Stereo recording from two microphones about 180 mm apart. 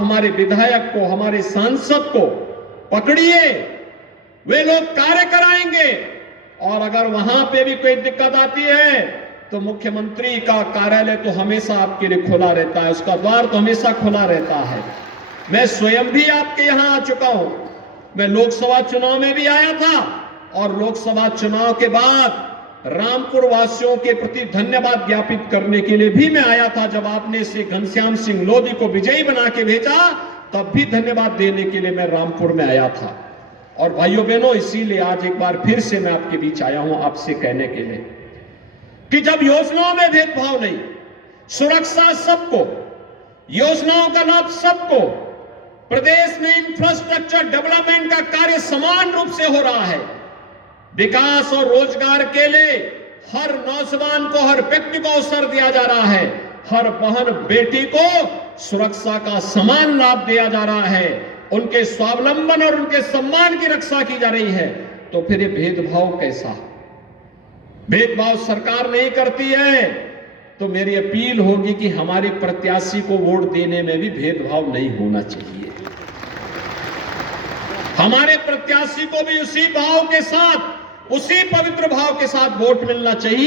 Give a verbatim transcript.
हमारे विधायक को, हमारे सांसद को पकड़िए, वे लोग कार्य कराएंगे। और अगर वहां पे भी कोई दिक्कत आती है तो मुख्यमंत्री का कार्यालय तो हमेशा आपके लिए खुला रहता है, उसका द्वार तो हमेशा खुला रहता है। मैं स्वयं भी आपके यहां आ चुका हूं। मैं लोकसभा चुनाव में भी आया था और लोकसभा चुनाव के बाद रामपुर वासियों के प्रति धन्यवाद ज्ञापित करने के लिए भी मैं आया था। जब आपने से घनश्याम सिंह लोधी को विजयी बना के भेजा तब भी धन्यवाद देने के लिए मैं रामपुर में आया था। और भाइयों बहनों, इसीलिए आज एक बार फिर से मैं आपके बीच आया हूं आपसे कहने के लिए कि जब योजनाओं में भेदभाव नहीं, सुरक्षा सबको, योजनाओं का लाभ सबको, प्रदेश में इंफ्रास्ट्रक्चर डेवलपमेंट का कार्य समान रूप से हो रहा है, विकास और रोजगार के लिए हर नौजवान को, हर व्यक्ति को अवसर दिया जा रहा है, हर बहन बेटी को सुरक्षा का समान लाभ दिया जा रहा है, उनके स्वावलंबन और उनके सम्मान की रक्षा की जा रही है, तो फिर ये भेदभाव कैसा? भेदभाव सरकार नहीं करती है तो मेरी अपील होगी कि हमारे प्रत्याशी को वोट देने में भी भेदभाव नहीं होना चाहिए। हमारे प्रत्याशी को भी उसी भाव के साथ, उसी पवित्र भाव के साथ वोट मिलना चाहिए।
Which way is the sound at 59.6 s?
50° right (ahead or behind).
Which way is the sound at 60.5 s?
20° left (ahead or behind).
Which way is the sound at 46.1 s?
20° left (ahead or behind).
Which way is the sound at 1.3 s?
20° left (ahead or behind).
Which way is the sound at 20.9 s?
20° left (ahead or behind).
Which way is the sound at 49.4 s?
55° right (ahead or behind).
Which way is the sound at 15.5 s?
20° left (ahead or behind).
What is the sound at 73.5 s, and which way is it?
A man's voice, 20° left (ahead or behind).